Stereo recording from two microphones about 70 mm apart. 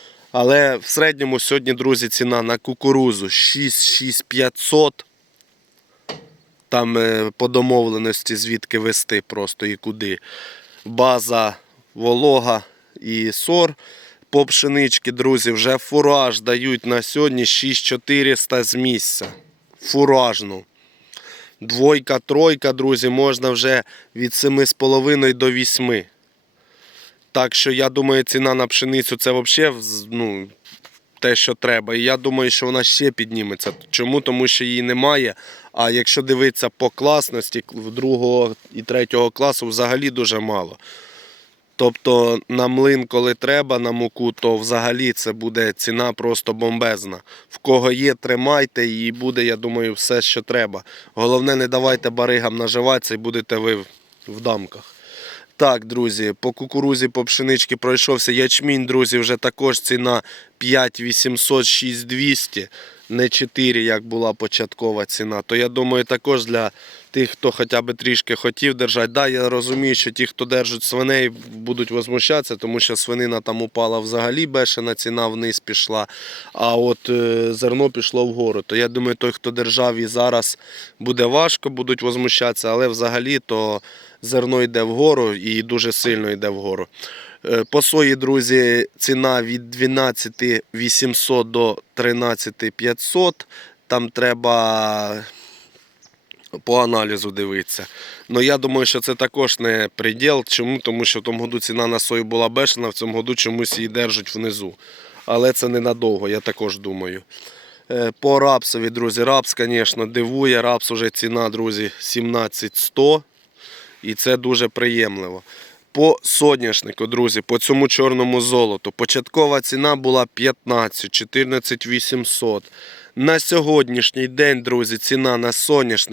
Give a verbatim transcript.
Але в середньому сьогодні, друзі, ціна на кукурузу шість п'ятсот. Там по домовленості звідки везти просто і куди. База, волога і сор. По пшенички, друзі, вже фураж дають на сьогодні шість чотириста з місця. Фуражну. Двойка, тройка, друзі, можна вже від семи з половиною до восьми. Так що, я думаю, ціна на пшеницю це взагалі, ну, те, що треба. І я думаю, що вона ще підніметься. Чому? Тому що її немає. А якщо дивитися по класності, другого і третього класу взагалі дуже мало. Тобто на млин, коли треба, на муку, то взагалі це буде ціна просто бомбезна. В кого є, тримайте, і буде, я думаю, все, що треба. Головне, не давайте баригам наживатися і будете ви в дамках. Так, друзі, по кукурузі, по пшеничці пройшовся. Ячмінь, друзі, вже також ціна п'ять вісімсот, шість двісті, не чотири, як була початкова ціна. То я думаю, також для тих, хто хоча б трішки хотів держати. Да, я розумію, що ті, хто держать свиней, будуть возмущатися, тому що свинина там упала взагалі, бешена ціна вниз пішла, а от е, зерно пішло вгору. То я думаю, той, хто держав і зараз буде важко, будуть возмущатися, але взагалі то зерно йде вгору і дуже сильно йде вгору. Е, по сої, друзі, ціна від дванадцять вісімсот до тринадцять п'ятсот. Там треба по аналізу дивитися. Ну, я думаю, що це також не приділ. Чому? Тому що в тому году ціна на сою була бешена, в цьому году чомусь її держать внизу. Але це ненадовго, я також думаю. По рапсові, друзі, рапс, звісно, дивує. Рапс вже ціна, друзі, сімнадцять сто. І це дуже приємливо. По соняшнику, друзі, по цьому чорному золоту, початкова ціна була п'ятнадцять, чотирнадцять вісімсот. На сьогоднішній день, друзі, ціна на соняшник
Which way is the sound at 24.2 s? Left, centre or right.
Left.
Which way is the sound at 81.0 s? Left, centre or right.
Left.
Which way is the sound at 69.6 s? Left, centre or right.
Left.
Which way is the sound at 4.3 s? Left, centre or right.
Left.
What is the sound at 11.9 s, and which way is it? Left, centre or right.
Speech, left.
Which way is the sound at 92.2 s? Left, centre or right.
Left.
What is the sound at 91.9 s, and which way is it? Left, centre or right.
Speech, left.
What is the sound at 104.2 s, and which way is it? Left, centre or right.
Speech, centre.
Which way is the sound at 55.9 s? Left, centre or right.
Left.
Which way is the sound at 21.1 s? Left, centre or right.
Left.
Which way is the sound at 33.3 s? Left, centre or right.
Centre.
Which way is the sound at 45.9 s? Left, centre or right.
Left.